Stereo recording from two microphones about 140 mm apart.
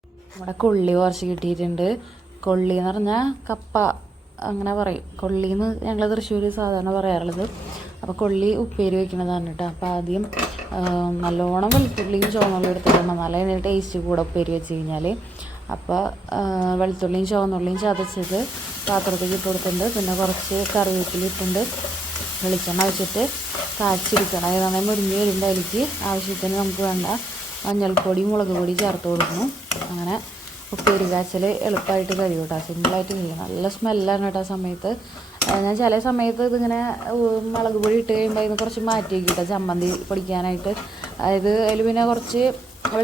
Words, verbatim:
നമ്മുടെ കൊള്ളി കുറച്ച് കിട്ടിയിട്ടുണ്ട്. കൊള്ളി എന്ന് പറഞ്ഞാൽ കപ്പ അങ്ങനെ പറയും. കൊള്ളിന്ന് ഞങ്ങൾ തൃശ്ശൂർ സാധാരണ പറയാറുള്ളത്. അപ്പോൾ കൊള്ളി ഉപ്പേരി വയ്ക്കുന്നതാണ് കേട്ടോ. അപ്പോൾ ആദ്യം നല്ലോണം വെളുത്തുള്ളിയും ചുവന്നുള്ളിയും എടുത്തിട്ടുണ്ട്. നല്ല അതിൻ്റെ ടേസ്റ്റ് കൂടെ ഉപ്പേരി വെച്ച് കഴിഞ്ഞാൽ. അപ്പോൾ വെളുത്തുള്ളിയും ചുവന്നുള്ളിയും ചതച്ചത് പാത്രത്തേക്ക് ഇട്ട് കൊടുത്തിട്ടുണ്ട്. പിന്നെ കുറച്ച് കറിവേപ്പില ഇട്ടുണ്ട്. വെളിച്ചെണ്ണ വെച്ചിട്ട് കാച്ചിരിക്കണം. അത് നന്നായി മുരിഞ്ഞ് വരുമ്പോൾ അതിലേക്ക് ആവശ്യത്തിന് നമുക്ക് വേണ്ട മഞ്ഞൾപ്പൊടി മുളക് പൊടി ചേർത്ത് കൊടുക്കണം. അങ്ങനെ ഉപ്പേരി കാച്ചൽ എളുപ്പമായിട്ട് കഴിയും കേട്ടോ. സിമ്പിളായിട്ട് കഴിയും. നല്ല സ്മെല്ലാണ് കേട്ടോ ആ സമയത്ത്. ഞാൻ ചില സമയത്ത് ഇതിങ്ങനെ മുളക് പൊടി ഇട്ട് കഴിയുമ്പോൾ അതിന് കുറച്ച് മാറ്റി വയ്ക്കും കേട്ടോ ചമ്മന്തി പൊടിക്കാനായിട്ട്. അതായത് അതിൽ പിന്നെ കുറച്ച്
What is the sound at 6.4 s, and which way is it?
A woman's voice, 15° right (ahead or behind).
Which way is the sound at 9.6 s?
35° left (ahead or behind).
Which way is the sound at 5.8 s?
10° right (ahead or behind).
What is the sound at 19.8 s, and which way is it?
Speech, 5° left (ahead or behind).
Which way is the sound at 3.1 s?
30° left (ahead or behind).